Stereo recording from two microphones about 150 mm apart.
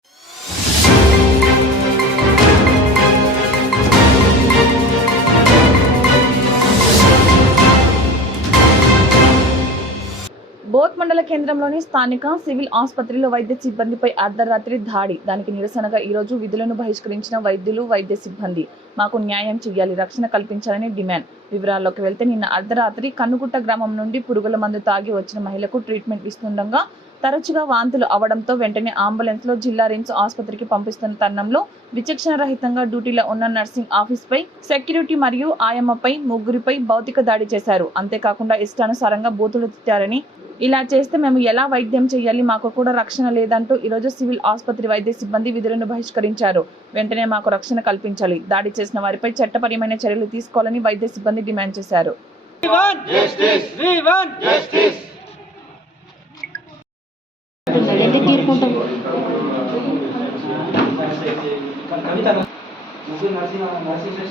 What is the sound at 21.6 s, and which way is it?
A woman's voice, 35° right (ahead or behind).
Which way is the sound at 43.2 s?
40° right (ahead or behind).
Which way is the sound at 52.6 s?
10° left (ahead or behind).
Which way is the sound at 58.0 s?
25° left (ahead or behind).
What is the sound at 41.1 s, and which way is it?
A woman's voice, 35° right (ahead or behind).